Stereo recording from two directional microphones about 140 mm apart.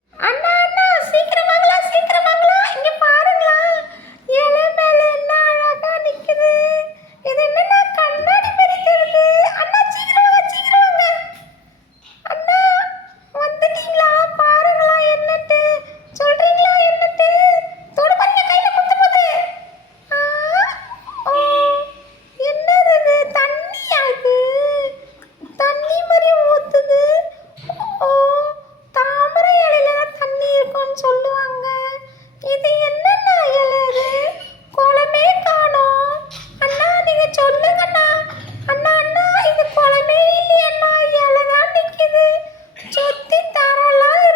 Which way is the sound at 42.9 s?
25° left (ahead or behind).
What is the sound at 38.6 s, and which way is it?
Yodeling, 15° left (ahead or behind).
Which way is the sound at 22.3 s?
20° left (ahead or behind).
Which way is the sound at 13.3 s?
20° left (ahead or behind).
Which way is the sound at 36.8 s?
20° left (ahead or behind).